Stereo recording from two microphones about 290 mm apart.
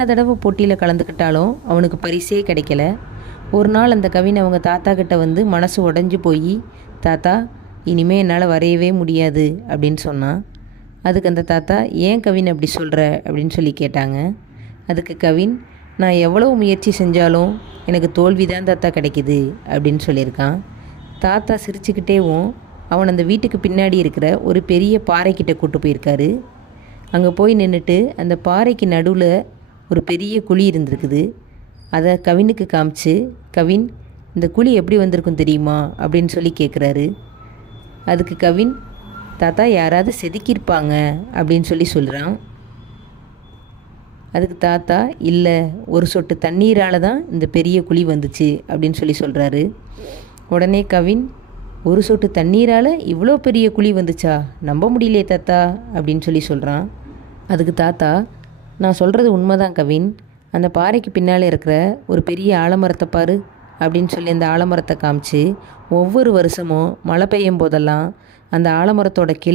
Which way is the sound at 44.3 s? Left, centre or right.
Right.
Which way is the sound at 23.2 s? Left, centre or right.
Right.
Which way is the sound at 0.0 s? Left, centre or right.
Right.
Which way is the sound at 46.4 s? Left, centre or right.
Right.